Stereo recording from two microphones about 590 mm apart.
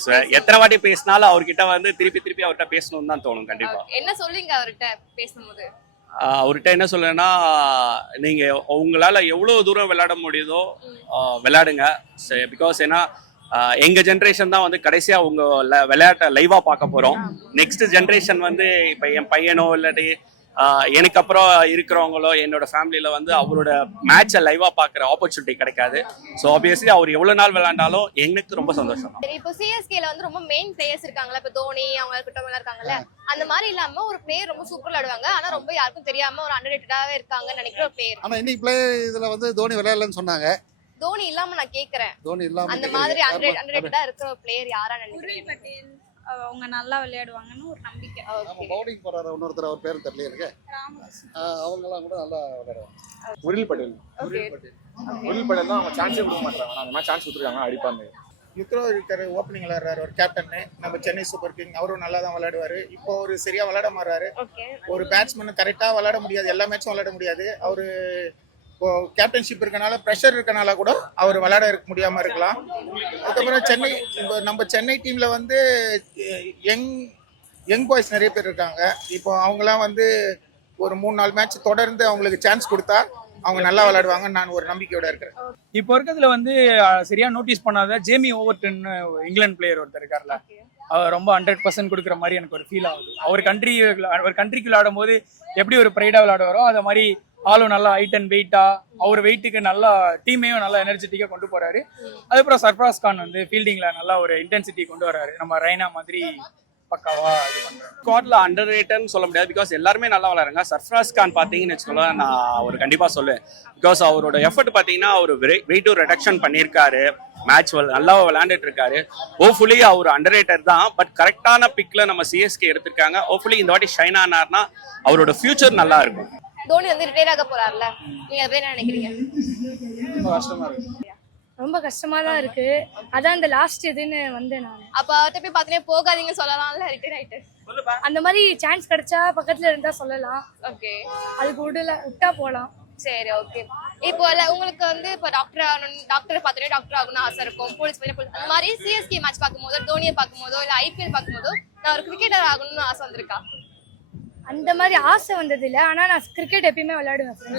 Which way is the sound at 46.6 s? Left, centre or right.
Right.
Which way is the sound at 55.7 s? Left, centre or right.
Right.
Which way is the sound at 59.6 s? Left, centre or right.
Right.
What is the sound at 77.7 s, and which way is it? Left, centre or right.
Speech, right.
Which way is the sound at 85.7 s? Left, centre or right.
Right.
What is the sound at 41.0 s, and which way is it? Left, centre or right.
A woman's voice, left.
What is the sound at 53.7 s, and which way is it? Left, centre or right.
Speech, right.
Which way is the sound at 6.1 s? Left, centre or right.
Right.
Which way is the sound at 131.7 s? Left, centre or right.
Right.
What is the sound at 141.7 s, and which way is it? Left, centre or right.
A woman's voice, right.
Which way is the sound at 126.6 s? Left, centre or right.
Left.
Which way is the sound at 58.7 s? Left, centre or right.
Right.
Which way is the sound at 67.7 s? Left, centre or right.
Right.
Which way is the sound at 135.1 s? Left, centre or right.
Left.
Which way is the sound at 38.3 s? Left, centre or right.
Right.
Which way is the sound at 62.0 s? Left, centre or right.
Right.